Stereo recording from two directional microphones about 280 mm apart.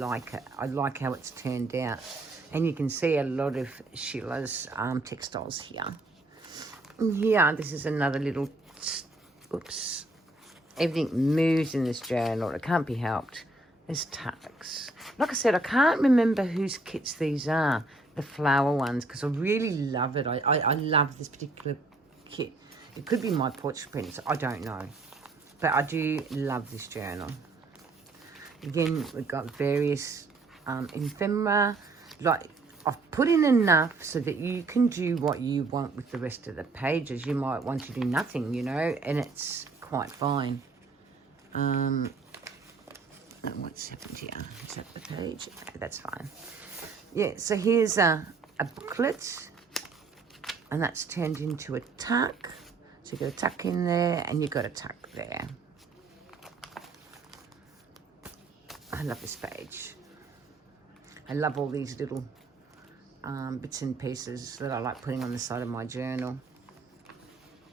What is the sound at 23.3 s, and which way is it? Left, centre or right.
Speech, centre.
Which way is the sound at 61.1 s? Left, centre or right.
Centre.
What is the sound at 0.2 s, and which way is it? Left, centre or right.
Speech, centre.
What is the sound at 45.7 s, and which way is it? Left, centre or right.
Speech, centre.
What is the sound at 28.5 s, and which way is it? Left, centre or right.
Speech, centre.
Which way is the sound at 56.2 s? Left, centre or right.
Centre.